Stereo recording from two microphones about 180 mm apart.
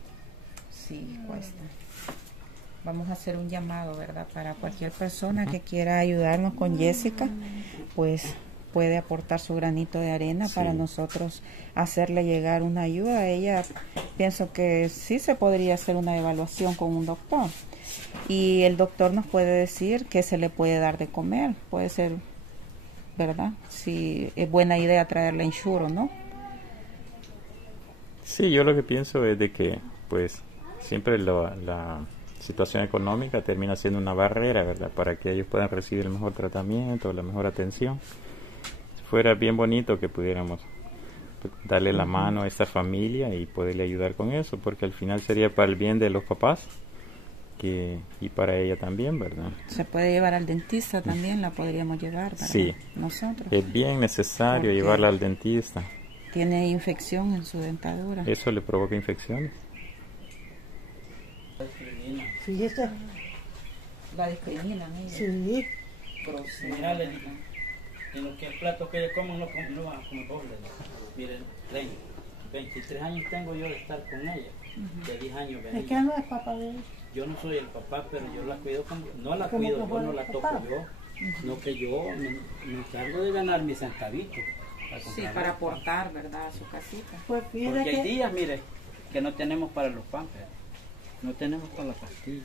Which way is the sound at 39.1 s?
10° left (ahead or behind).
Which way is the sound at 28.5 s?
20° left (ahead or behind).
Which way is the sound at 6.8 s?
35° right (ahead or behind).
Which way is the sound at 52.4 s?
15° left (ahead or behind).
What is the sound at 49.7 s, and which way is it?
Speech, 60° right (ahead or behind).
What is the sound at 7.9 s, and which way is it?
Speech, 50° right (ahead or behind).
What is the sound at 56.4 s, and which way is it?
Speech, 60° right (ahead or behind).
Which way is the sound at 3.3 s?
55° right (ahead or behind).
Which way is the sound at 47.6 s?
15° left (ahead or behind).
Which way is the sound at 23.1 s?
40° right (ahead or behind).